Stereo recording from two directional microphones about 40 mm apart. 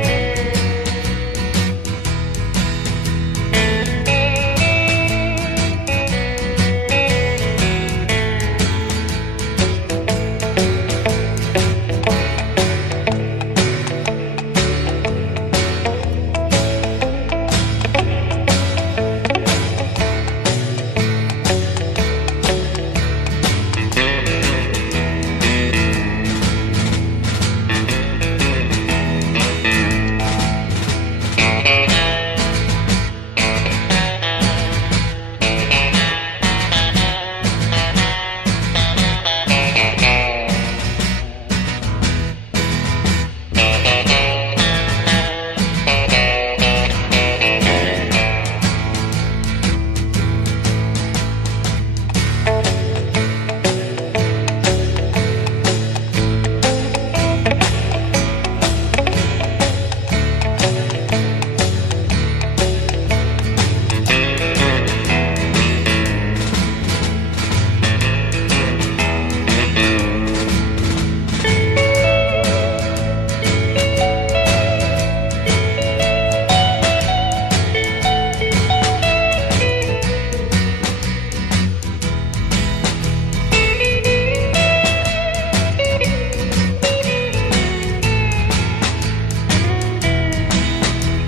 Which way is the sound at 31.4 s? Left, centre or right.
Left.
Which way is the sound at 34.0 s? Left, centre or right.
Left.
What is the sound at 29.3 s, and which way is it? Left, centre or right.
Music, left.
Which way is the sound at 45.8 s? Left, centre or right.
Left.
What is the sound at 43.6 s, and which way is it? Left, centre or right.
Music, left.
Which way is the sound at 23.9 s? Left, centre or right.
Left.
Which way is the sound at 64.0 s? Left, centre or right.
Left.